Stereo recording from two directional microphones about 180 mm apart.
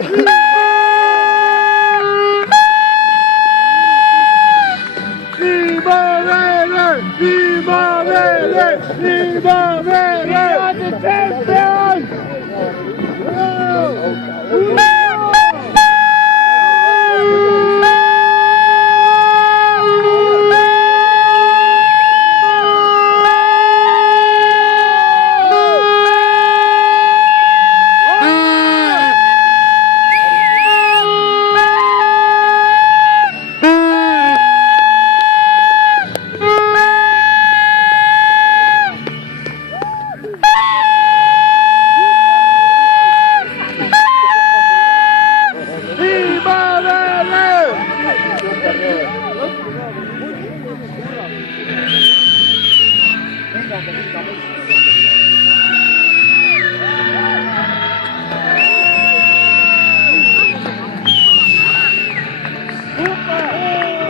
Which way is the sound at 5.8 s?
30° right (ahead or behind).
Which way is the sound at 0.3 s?
40° right (ahead or behind).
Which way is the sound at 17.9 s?
40° right (ahead or behind).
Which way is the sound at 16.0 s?
40° right (ahead or behind).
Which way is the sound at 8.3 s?
40° right (ahead or behind).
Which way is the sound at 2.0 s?
35° right (ahead or behind).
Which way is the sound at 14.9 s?
40° right (ahead or behind).